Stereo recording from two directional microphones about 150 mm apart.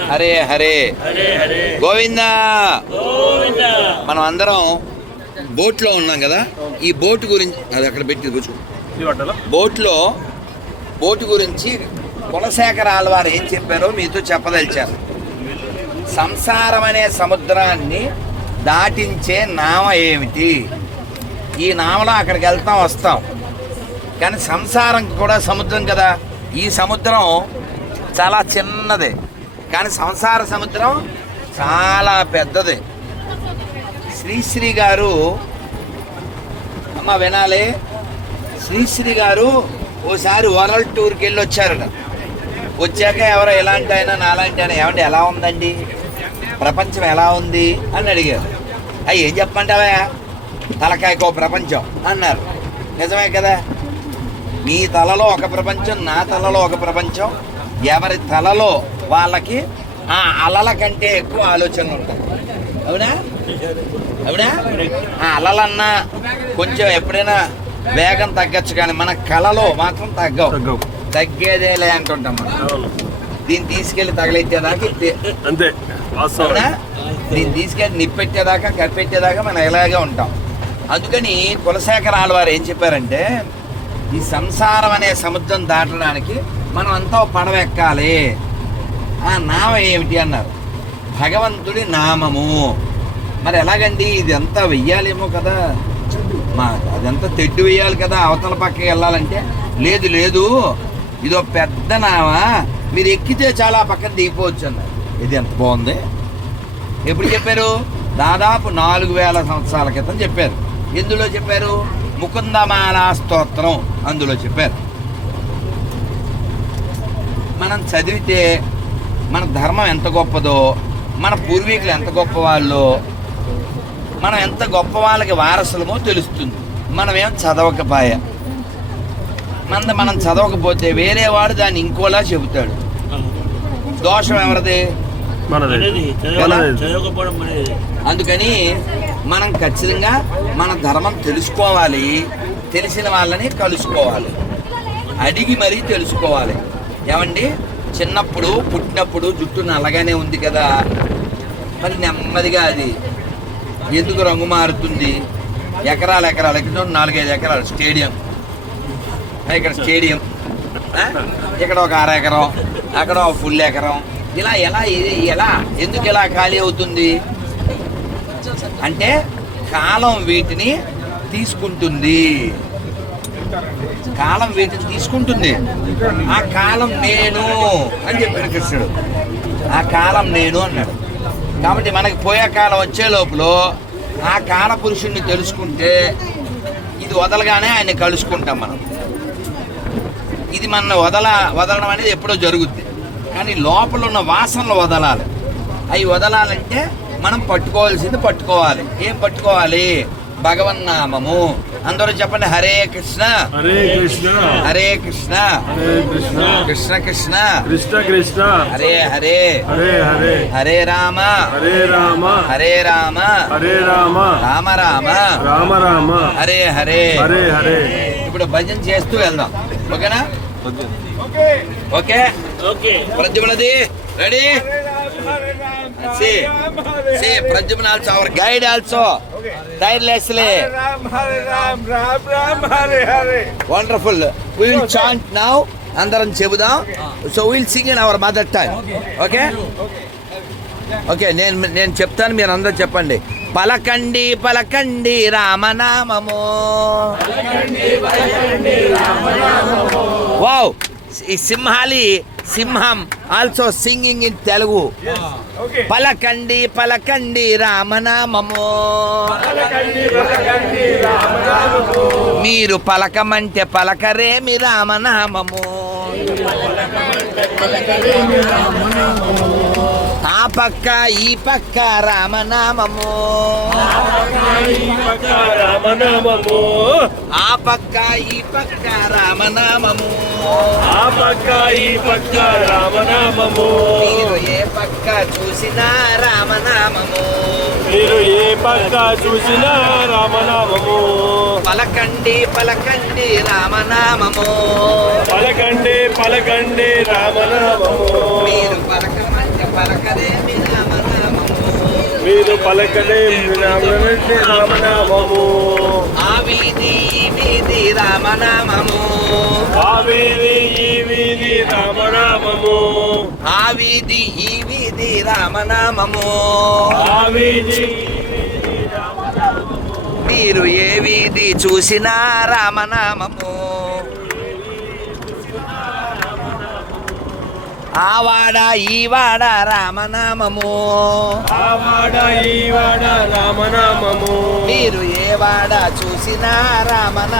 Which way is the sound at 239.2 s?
15° right (ahead or behind).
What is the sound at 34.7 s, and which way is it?
Speech, 10° left (ahead or behind).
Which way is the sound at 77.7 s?
5° left (ahead or behind).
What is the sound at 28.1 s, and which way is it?
Speech, 15° right (ahead or behind).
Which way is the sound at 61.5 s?
75° right (ahead or behind).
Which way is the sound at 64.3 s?
40° right (ahead or behind).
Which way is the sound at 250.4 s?
10° right (ahead or behind).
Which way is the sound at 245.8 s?
25° right (ahead or behind).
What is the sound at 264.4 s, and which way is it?
Speech, 25° right (ahead or behind).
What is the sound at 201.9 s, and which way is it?
Speech, 5° left (ahead or behind).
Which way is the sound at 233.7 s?
20° right (ahead or behind).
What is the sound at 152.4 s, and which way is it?
Speech, 5° right (ahead or behind).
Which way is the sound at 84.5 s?
5° left (ahead or behind).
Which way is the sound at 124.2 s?
Centre (ahead or behind).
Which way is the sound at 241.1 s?
20° right (ahead or behind).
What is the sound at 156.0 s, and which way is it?
Speech, 10° right (ahead or behind).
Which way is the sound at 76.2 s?
10° right (ahead or behind).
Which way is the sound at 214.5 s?
20° left (ahead or behind).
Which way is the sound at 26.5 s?
15° left (ahead or behind).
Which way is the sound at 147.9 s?
5° right (ahead or behind).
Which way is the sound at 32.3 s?
20° left (ahead or behind).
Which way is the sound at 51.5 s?
20° left (ahead or behind).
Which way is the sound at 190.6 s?
Centre (ahead or behind).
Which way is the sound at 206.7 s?
25° left (ahead or behind).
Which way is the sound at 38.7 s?
40° left (ahead or behind).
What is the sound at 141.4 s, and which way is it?
Speech, 20° left (ahead or behind).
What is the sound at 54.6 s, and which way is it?
Speech, 20° left (ahead or behind).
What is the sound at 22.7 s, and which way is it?
Speech, centre (ahead or behind).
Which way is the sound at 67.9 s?
Centre (ahead or behind).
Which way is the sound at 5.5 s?
80° left.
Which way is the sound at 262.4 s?
Centre (ahead or behind).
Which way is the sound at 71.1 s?
15° right (ahead or behind).